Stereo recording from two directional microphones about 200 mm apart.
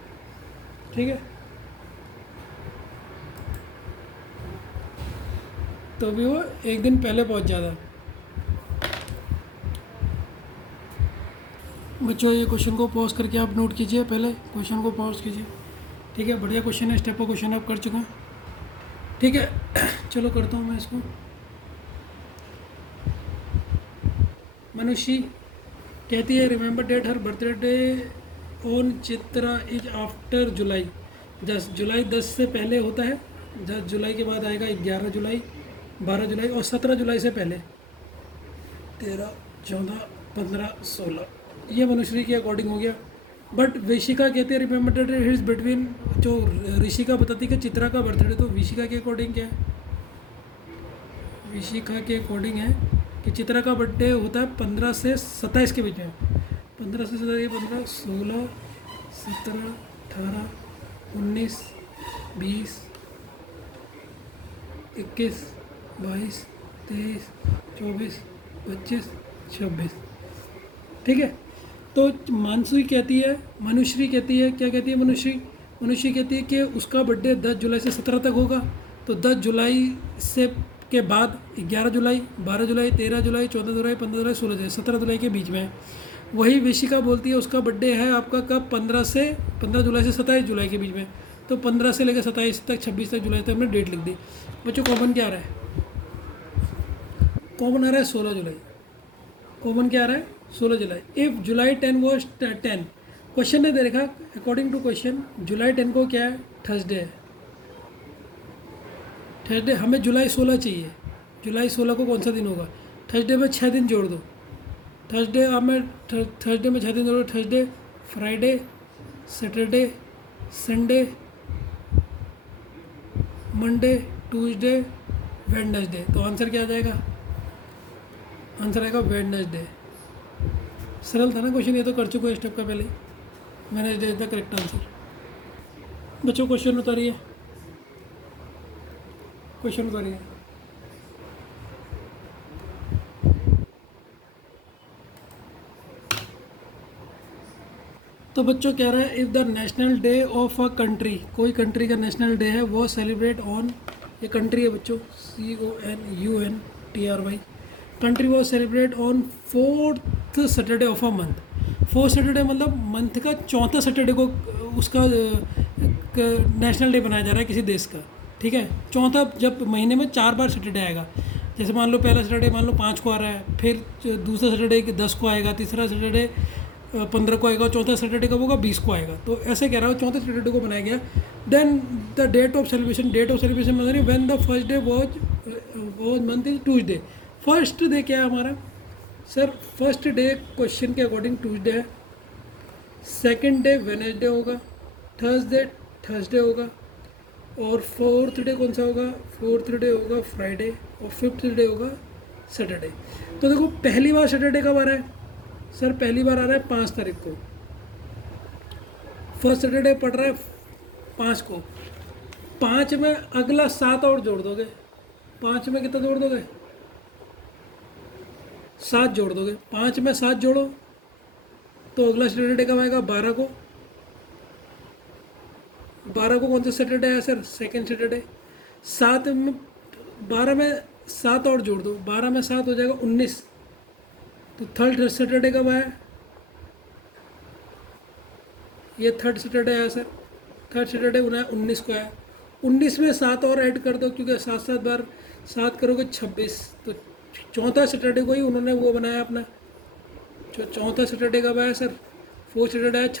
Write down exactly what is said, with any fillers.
ठीक है। तो भी वो एक दिन पहले पहुंच जाता। बच्चों ये क्वेश्चन को पॉज करके आप नोट कीजिए, पहले क्वेश्चन को पॉज कीजिए, ठीक है। बढ़िया क्वेश्चन है, स्टेप पर क्वेश्चन आप कर चुके हैं, ठीक है। चलो करता हूँ मैं इसको। मनुष्य कहती है remember date her birthday on Chitra is after जुलाई। दस जुलाई दस से पहले होता है, दस जुलाई के बाद आएगा ग्यारह जुलाई, बारह जुलाई और सत्रह जुलाई से पहले तेरह चौदह पंद्रह सोलह, ये मनुश्री के अकॉर्डिंग हो गया। बट विशिका कहते हैं रिमेंबर डेट इज बिटवीन, जो ऋषिका बताती है कि चित्रा का बर्थडे, तो विशिका के अकॉर्डिंग क्या है, विशिका के अकॉर्डिंग है कि चित्रा का बर्थडे होता है पंद्रह से सत्ताईस के बीच में, पंद्रह से सत्ताईस, पंद्रह सोलह सत्रह अठारह उन्नीस बीस इक्कीस बाईस तेईस चौबीस पच्चीस छब्बीस, ठीक है। तो मानसी कहती है, मनुश्री कहती है, क्या कहती है मनुश्री, मनुश्री कहती है कि उसका बर्थडे दस जुलाई से सत्रह तक होगा। तो दस जुलाई से के बाद ग्यारह जुलाई, बारह जुलाई, तेरह जुलाई, चौदह जुलाई, पंद्रह जुलाई, सोलह जुलाई, सत्रह जुलाई के बीच में है। वही विशिका बोलती है उसका बर्थडे है आपका कब, पंद्रह से पंद्रह जुलाई से सत्ताईस जुलाई के बीच में। तो पंद्रह से लेकर सत्ताईस तक, छब्बीस तक जुलाई तक हमने डेट लिख दी। बच्चों कॉमन क्या आ रहा है, कॉमन आ रहा है सोलह जुलाई, कॉमन क्या आ रहा है सोलह जुलाई। If July ten was ten, question ने दे रखा according to question July ten को क्या है, थर्सडे है, थर्सडे। हमें जुलाई सोलह चाहिए, जुलाई सोलह को कौन सा दिन होगा, थर्सडे में छः दिन जोड़ दो, थर्सडे आप में थर्सडे में छः दिन जोड़ दो, Thursday Friday Saturday Sunday Monday Tuesday Wednesday. तो आंसर क्या आ जाएगा, आंसर आएगा वेडनेसडे। सरल था ना क्वेश्चन, ये तो कर चुके हैं स्टेप का पहले, Wednesday is the correct answer. बच्चों क्वेश्चन उतारिए, क्वेश्चन उतारिए। तो बच्चों कह रहा है if the national day of a country, कोई कंट्री का नेशनल डे है वो सेलिब्रेट ऑन, ये कंट्री है बच्चों, सी O N you N T R Y, country वो celebrate on fourth Saturday of a month. Fourth Saturday मतलब मंथ का चौथा सैटरडे को उसका नेशनल डे बनाया जा रहा है किसी देश का, ठीक है। चौथा, जब महीने में चार बार सैटरडे आएगा, जैसे मान लो पहला सैटरडे मान लो पाँच को आ रहा है, फिर दूसरा सैटरडे दस को आएगा, तीसरा सैटरडे पंद्रह को आएगा, चौथा सैटरडे कब होगा, बीस को आएगा। तो ऐसे कह रहा हूँ चौथे सैटरडे को बनाया गया। Then the date of celebration, date of celebration मतलब when the first day was was month is Tuesday. First day क्या है हमारा सर, फर्स्ट डे क्वेश्चन के अकॉर्डिंग ट्यूसडे है, सेकंड डे वेडनेसडे होगा, थर्सडे थर्सडे होगा, और फोर्थ डे कौन सा होगा, फोर्थ डे होगा फ्राइडे, और फिफ्थ डे होगा सैटरडे। तो देखो पहली बार सैटरडे कब आ रहा है सर, पहली बार आ रहा है पाँच तारीख को, फर्स्ट सैटरडे पड़ रहा है पाँच को, पाँच में अगला सात और जोड़ दोगे, पाँच में कितना जोड़ दोगे, सात जोड़ दोगे, पाँच में सात जोड़ो तो अगला सैटरडे कब आएगा, बारह को, बारह को कौन सा सैटरडे है सर, सेकंड सैटरडे। सात में बारह में सात और जोड़ दो, बारह में सात हो जाएगा उन्नीस, तो थर्ड सैटरडे कब आया, ये थर्ड सैटरडे आया सर, थर्ड सैटरडे उन्नीस को आया। उन्नीस में सात और ऐड कर दो, क्योंकि सात सात बार सात करोगे छब्बीस, तो चौथा सैटरडे को ही उन्होंने वो बनाया अपना, जो चौथा सैटरडे कब आया सर, फोर्थ सैटरडे आया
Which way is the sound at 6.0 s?
35° left (ahead or behind).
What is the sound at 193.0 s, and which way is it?
Speech, 50° left (ahead or behind).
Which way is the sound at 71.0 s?
45° left (ahead or behind).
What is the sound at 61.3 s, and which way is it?
Speech, 50° left (ahead or behind).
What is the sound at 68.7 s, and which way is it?
Speech, 50° left (ahead or behind).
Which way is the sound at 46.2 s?
50° left (ahead or behind).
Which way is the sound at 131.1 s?
45° left (ahead or behind).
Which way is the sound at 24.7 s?
50° left (ahead or behind).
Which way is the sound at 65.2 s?
50° left (ahead or behind).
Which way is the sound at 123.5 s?
50° left (ahead or behind).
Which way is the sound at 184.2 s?
45° left (ahead or behind).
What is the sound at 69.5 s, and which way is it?
Speech, 50° left (ahead or behind).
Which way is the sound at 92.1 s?
45° left (ahead or behind).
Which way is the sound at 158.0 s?
40° left (ahead or behind).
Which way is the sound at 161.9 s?
40° left (ahead or behind).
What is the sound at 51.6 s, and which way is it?
Speech, 50° left (ahead or behind).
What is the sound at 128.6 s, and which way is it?
Speech, 45° left (ahead or behind).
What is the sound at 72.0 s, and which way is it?
A man's voice, 35° left (ahead or behind).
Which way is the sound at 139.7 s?
30° left (ahead or behind).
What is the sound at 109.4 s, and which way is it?
Speech, 45° left (ahead or behind).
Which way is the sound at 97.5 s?
50° left (ahead or behind).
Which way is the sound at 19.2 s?
50° left (ahead or behind).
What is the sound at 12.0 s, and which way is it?
Speech, 30° left (ahead or behind).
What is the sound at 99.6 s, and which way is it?
Speech, 45° left (ahead or behind).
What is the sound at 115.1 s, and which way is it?
Speech, 45° left (ahead or behind).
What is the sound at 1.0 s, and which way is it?
Speech, 35° left (ahead or behind).